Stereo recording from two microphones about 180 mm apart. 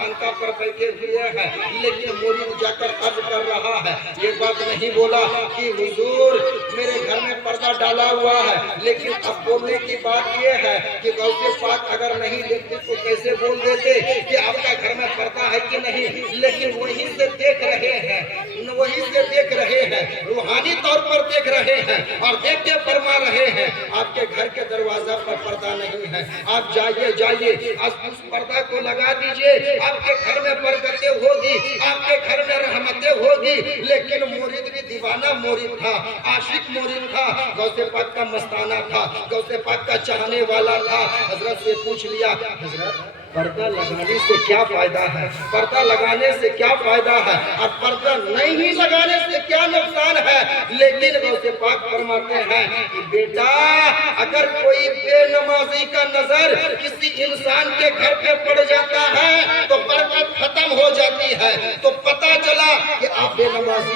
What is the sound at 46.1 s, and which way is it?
A man's voice, centre (ahead or behind).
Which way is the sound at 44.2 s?
30° right (ahead or behind).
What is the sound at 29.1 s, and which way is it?
Speech, 5° right (ahead or behind).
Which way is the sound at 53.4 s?
Centre (ahead or behind).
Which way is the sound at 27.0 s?
10° right (ahead or behind).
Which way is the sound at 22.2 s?
5° right (ahead or behind).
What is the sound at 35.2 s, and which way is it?
Speech, 10° right (ahead or behind).